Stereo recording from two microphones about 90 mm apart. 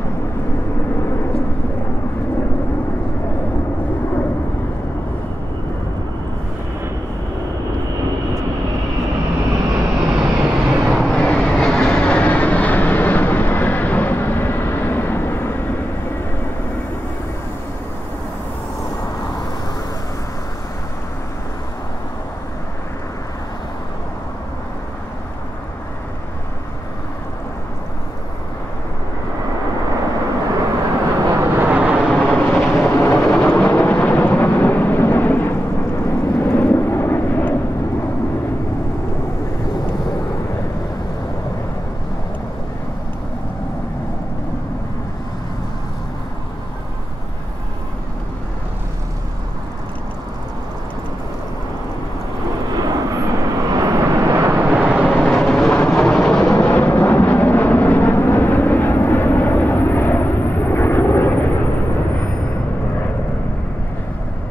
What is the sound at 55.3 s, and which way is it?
Vehicle, 5° left (ahead or behind).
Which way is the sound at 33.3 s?
10° left (ahead or behind).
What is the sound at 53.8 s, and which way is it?
Vehicle, 40° right (ahead or behind).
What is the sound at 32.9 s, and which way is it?
Vehicle, 25° left (ahead or behind).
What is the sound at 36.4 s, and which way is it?
Vehicle, 25° left (ahead or behind).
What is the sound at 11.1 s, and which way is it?
Vehicle, 10° left (ahead or behind).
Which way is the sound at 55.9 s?
5° left (ahead or behind).